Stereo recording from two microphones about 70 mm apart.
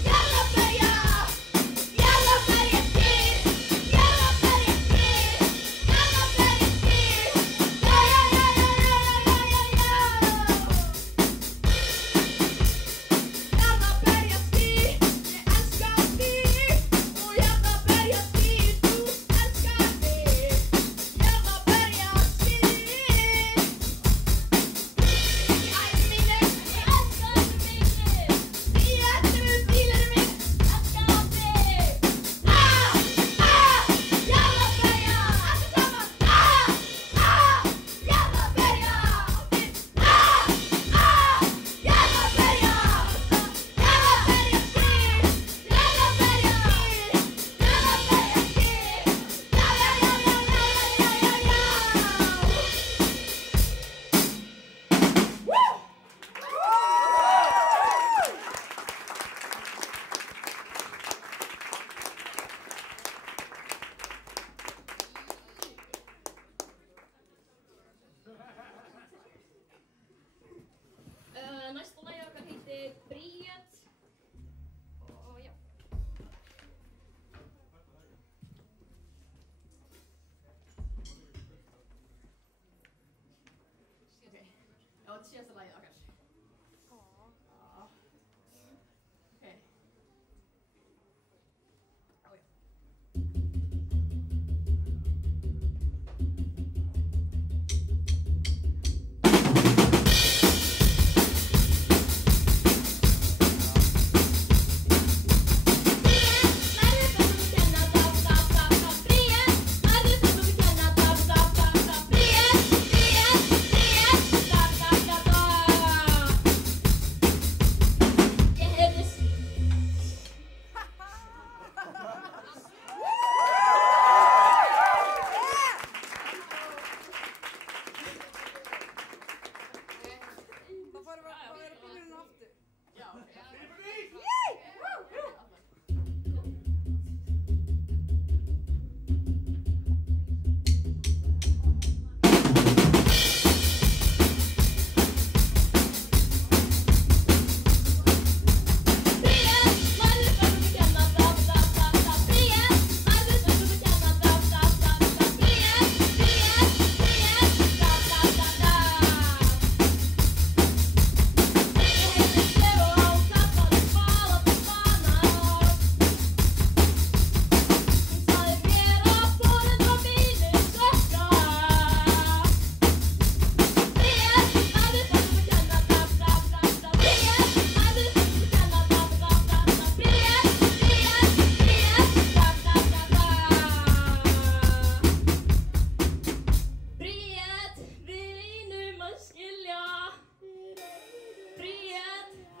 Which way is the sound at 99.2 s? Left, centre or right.
Centre.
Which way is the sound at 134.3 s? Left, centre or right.
Left.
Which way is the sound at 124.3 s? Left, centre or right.
Left.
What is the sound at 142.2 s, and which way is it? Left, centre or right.
Drum, centre.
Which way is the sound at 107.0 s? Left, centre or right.
Centre.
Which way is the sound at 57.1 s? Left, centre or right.
Centre.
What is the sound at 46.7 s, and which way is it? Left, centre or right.
Music, centre.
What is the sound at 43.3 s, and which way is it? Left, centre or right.
Music, centre.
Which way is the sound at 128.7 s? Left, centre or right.
Centre.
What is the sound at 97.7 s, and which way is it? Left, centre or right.
Music, centre.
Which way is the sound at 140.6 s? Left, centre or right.
Centre.